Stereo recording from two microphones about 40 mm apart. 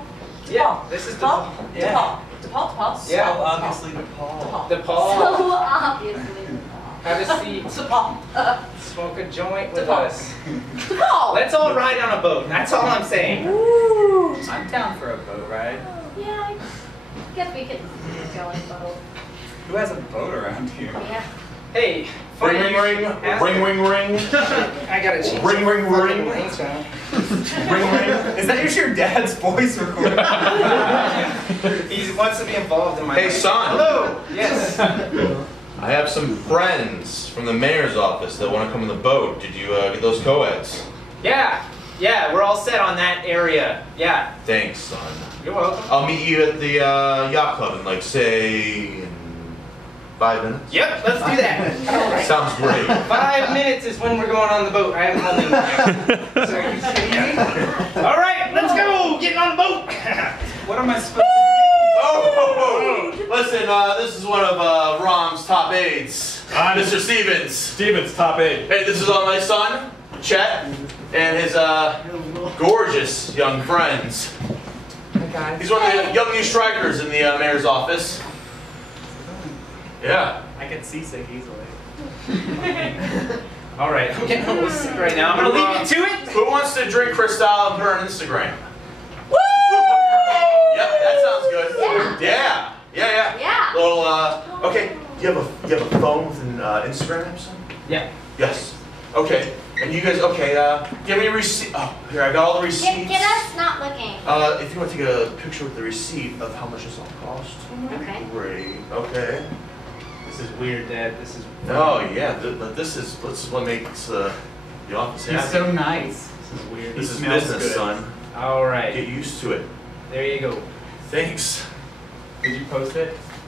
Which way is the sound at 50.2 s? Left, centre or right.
Centre.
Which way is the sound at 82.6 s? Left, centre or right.
Centre.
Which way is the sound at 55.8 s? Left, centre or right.
Right.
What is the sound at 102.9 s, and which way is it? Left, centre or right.
A woman's voice, centre.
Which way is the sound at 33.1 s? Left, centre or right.
Centre.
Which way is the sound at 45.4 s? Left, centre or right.
Centre.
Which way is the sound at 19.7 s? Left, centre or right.
Centre.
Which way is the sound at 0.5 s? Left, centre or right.
Centre.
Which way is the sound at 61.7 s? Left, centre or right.
Centre.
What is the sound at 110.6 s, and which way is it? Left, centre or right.
A man's voice, centre.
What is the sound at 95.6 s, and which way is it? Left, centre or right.
A man's voice, centre.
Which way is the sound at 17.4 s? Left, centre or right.
Centre.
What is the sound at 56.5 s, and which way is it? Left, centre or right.
A man's voice, centre.